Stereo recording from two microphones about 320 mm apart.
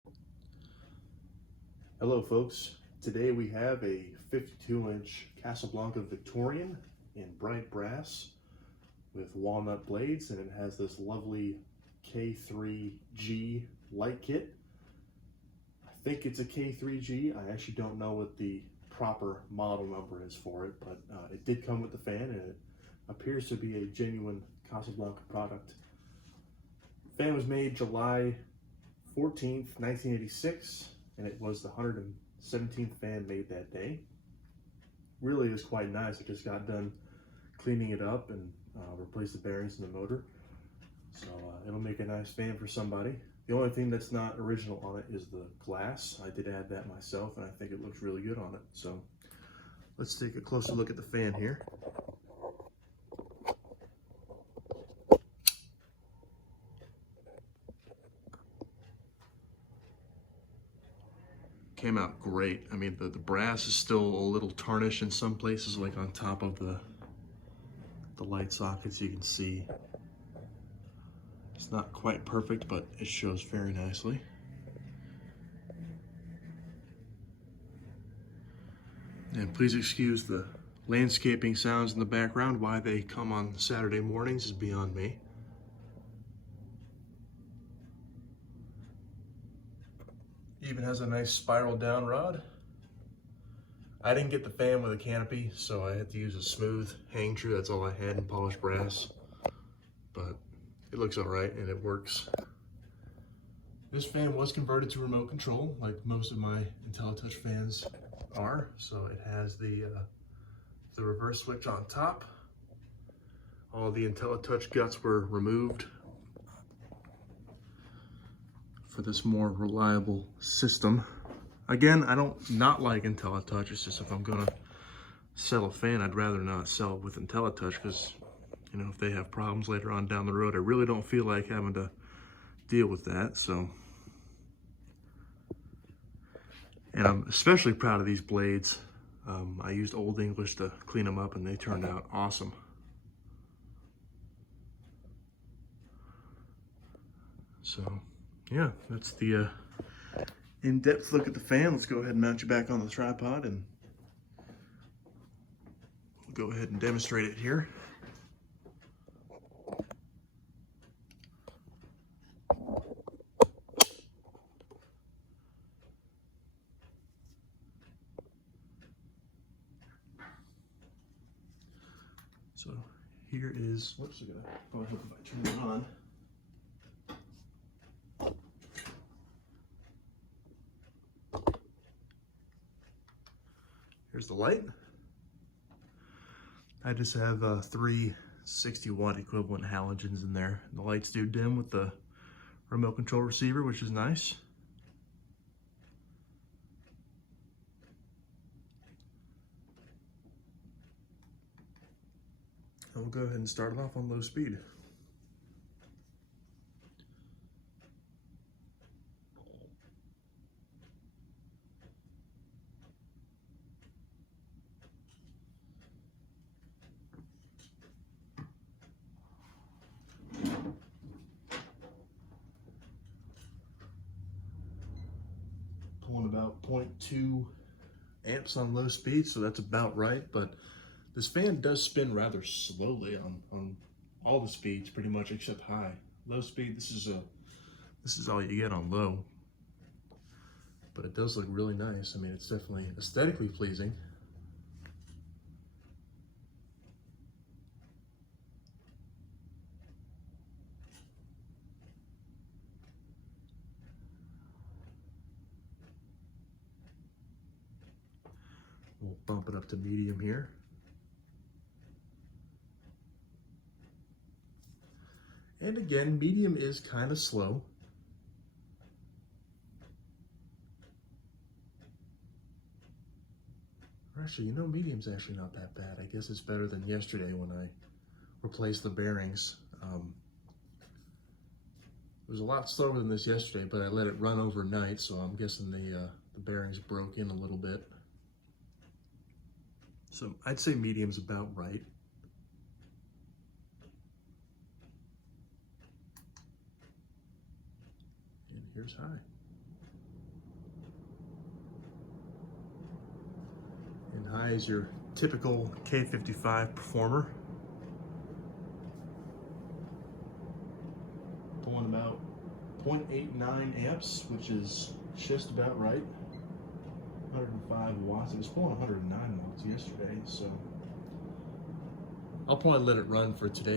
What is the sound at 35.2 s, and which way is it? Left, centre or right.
Speech, centre.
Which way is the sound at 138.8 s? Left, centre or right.
Centre.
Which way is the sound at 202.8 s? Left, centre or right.
Centre.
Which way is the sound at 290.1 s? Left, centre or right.
Centre.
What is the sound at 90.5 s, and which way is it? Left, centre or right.
A man's voice, centre.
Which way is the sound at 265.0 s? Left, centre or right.
Centre.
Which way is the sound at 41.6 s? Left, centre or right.
Centre.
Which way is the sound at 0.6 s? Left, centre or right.
Centre.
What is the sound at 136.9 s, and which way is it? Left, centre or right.
Speech, centre.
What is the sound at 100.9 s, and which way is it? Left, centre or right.
Speech, centre.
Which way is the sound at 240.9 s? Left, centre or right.
Centre.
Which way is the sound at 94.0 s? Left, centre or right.
Centre.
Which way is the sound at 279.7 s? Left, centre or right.
Centre.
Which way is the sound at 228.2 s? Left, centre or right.
Centre.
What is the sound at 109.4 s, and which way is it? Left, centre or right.
Speech, centre.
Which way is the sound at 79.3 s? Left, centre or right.
Centre.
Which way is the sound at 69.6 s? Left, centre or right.
Left.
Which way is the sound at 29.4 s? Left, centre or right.
Centre.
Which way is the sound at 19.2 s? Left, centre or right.
Centre.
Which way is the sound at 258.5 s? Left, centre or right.
Centre.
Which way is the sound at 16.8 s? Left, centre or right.
Centre.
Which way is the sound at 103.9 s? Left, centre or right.
Centre.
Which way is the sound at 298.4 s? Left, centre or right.
Centre.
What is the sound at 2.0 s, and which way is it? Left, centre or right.
Speech, centre.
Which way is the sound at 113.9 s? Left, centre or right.
Centre.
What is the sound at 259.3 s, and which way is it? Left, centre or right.
Speech, centre.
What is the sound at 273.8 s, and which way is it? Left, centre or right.
Speech, centre.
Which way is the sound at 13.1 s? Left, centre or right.
Left.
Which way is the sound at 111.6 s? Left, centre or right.
Centre.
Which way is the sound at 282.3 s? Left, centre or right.
Centre.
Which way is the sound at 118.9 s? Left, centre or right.
Centre.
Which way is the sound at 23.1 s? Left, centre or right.
Centre.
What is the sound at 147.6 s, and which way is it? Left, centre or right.
Speech, centre.